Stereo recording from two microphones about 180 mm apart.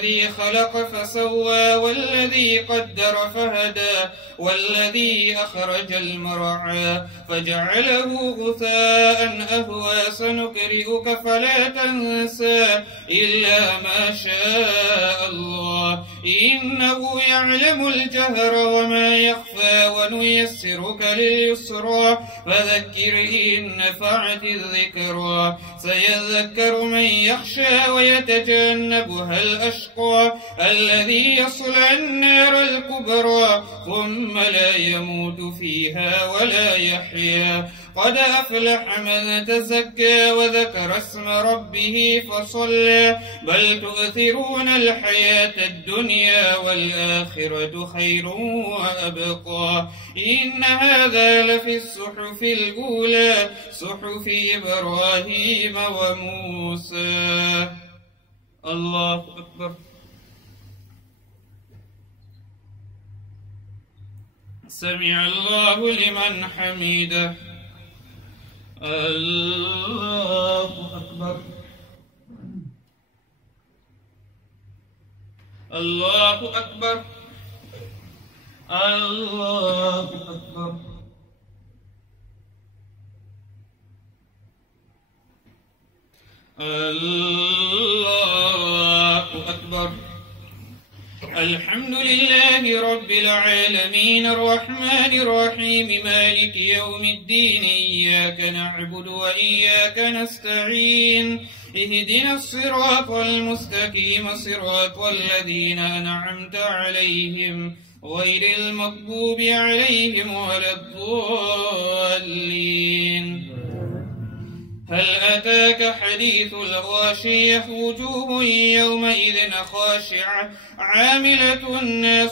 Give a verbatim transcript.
الذي خلق فسوى والذي قدر فهدى والذي أخرج المرعى فجعله غثاء أهوى سنقرئك فلا تنسى إلا ما شاء الله إنه يعلم الجهر وما يخفى ونيسرك لليسرى فذكر إن نفعت الذكرى سيذكر من يخشى ويتجنبها الأشقى الذي يصلى النار الكبرى ثم لا يموت فيها ولا يحيا قد أفلح من تزكى وذكر اسم ربه فصلى بل تؤثرون الحياة الدنيا والآخرة خير وأبقى إن هذا لفي الصحف الأولى صحف إبراهيم وموسى. الله أكبر. سمع الله لمن حمده. الله أكبر. الله أكبر. الله أكبر. الله أكبر. الحمد لله رب العالمين الرحمن الرحيم مالك يوم الدين إياك نعبد وإياك نستعين اهدنا الصراط المستقيم صراط الذين أنعمت عليهم غير المغضوب عليهم ولا الضالين. هل أتاك حديث الغاشية وجوه يومئذ خاشعة عاملة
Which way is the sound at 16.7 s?
25° left (ahead or behind).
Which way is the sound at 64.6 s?
30° left (ahead or behind).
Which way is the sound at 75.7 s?
30° left (ahead or behind).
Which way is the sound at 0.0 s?
25° left (ahead or behind).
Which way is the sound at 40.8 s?
25° left (ahead or behind).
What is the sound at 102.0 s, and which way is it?
Mantra, 25° left (ahead or behind).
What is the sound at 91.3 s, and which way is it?
Mantra, 25° left (ahead or behind).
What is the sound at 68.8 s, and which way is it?
Mantra, 35° left (ahead or behind).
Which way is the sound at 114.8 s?
25° left (ahead or behind).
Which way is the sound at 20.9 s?
25° left (ahead or behind).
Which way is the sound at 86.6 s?
35° left (ahead or behind).